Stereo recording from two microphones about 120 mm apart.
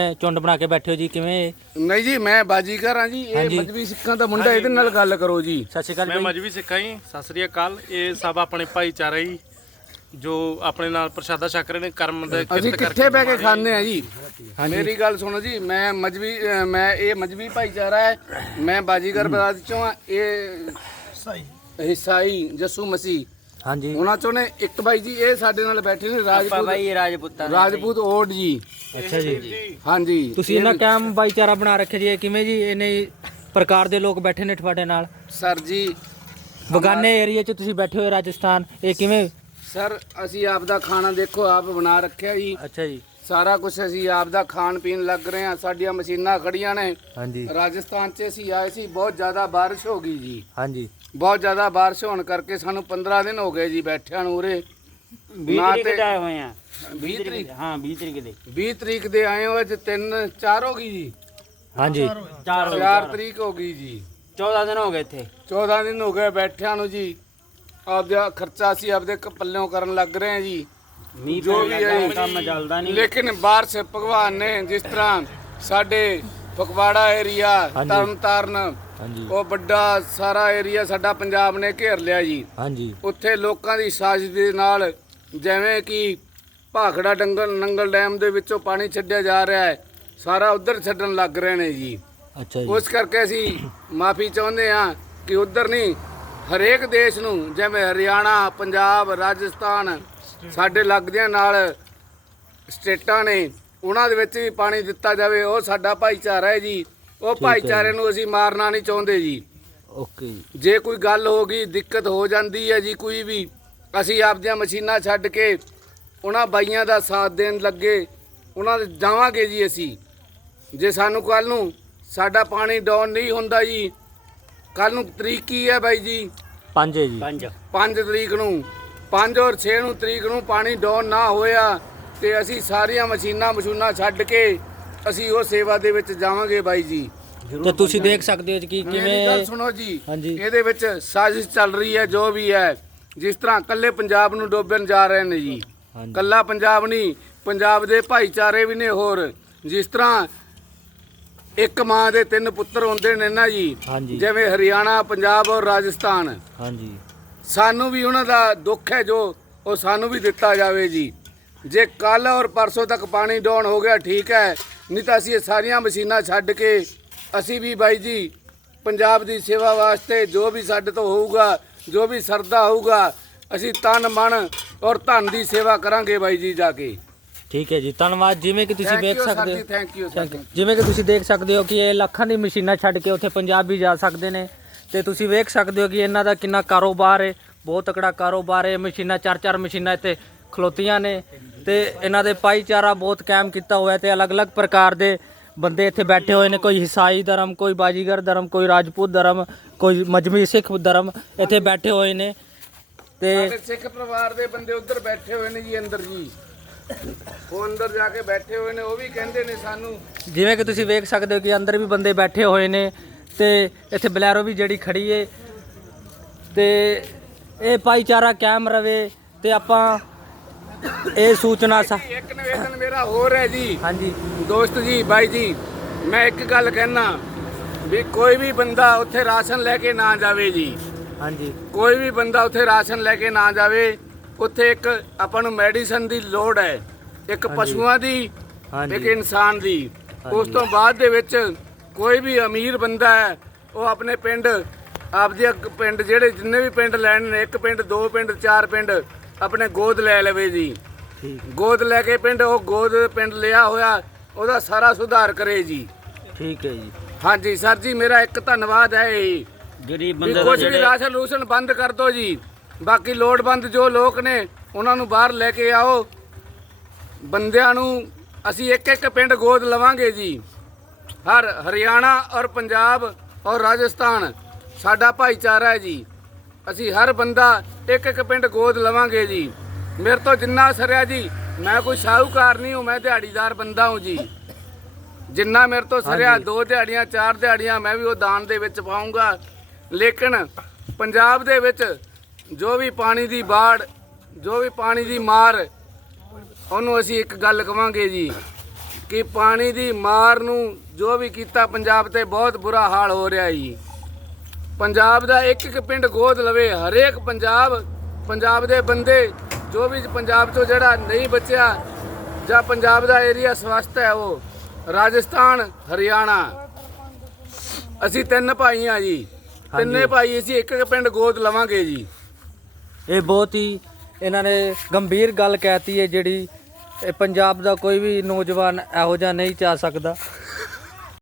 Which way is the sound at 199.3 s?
35° right (ahead or behind).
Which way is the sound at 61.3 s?
90° right.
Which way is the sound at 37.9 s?
55° right (ahead or behind).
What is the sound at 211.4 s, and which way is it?
Speech, 25° right (ahead or behind).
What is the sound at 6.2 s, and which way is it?
A man's voice, 10° right (ahead or behind).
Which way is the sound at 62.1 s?
5° right (ahead or behind).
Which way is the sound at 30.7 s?
45° right (ahead or behind).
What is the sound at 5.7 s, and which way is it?
Speech, 25° right (ahead or behind).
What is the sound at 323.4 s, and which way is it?
Speech, 35° right (ahead or behind).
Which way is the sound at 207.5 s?
25° left (ahead or behind).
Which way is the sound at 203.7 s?
20° left (ahead or behind).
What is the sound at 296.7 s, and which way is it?
Speech, 15° right (ahead or behind).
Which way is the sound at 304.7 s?
15° right (ahead or behind).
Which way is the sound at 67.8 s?
5° left (ahead or behind).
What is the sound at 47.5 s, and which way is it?
Speech, 80° left.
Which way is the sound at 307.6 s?
15° right (ahead or behind).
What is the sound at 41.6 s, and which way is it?
Speech, 50° left (ahead or behind).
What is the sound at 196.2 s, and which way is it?
Speech, 30° right (ahead or behind).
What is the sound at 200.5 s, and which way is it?
Speech, 45° right (ahead or behind).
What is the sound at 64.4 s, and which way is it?
A man's voice, centre (ahead or behind).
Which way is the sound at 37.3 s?
45° right (ahead or behind).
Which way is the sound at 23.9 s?
25° left (ahead or behind).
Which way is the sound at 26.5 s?
Centre (ahead or behind).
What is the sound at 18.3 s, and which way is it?
A man's voice, 20° left (ahead or behind).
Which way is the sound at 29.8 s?
40° left (ahead or behind).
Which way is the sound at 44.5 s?
Centre (ahead or behind).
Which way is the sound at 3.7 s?
25° left (ahead or behind).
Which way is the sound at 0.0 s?
60° right (ahead or behind).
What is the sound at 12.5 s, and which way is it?
A man's voice, 30° left (ahead or behind).